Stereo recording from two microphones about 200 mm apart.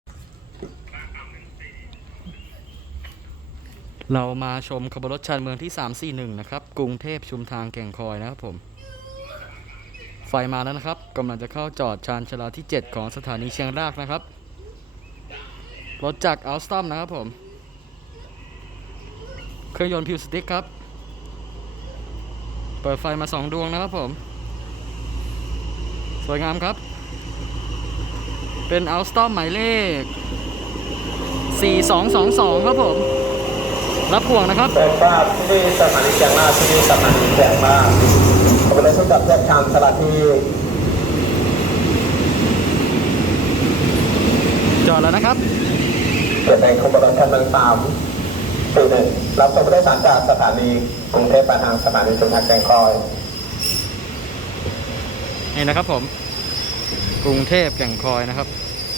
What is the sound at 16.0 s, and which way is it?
Speech, 15° right (ahead or behind).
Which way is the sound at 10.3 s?
15° right (ahead or behind).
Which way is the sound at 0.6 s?
50° right (ahead or behind).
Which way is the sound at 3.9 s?
10° right (ahead or behind).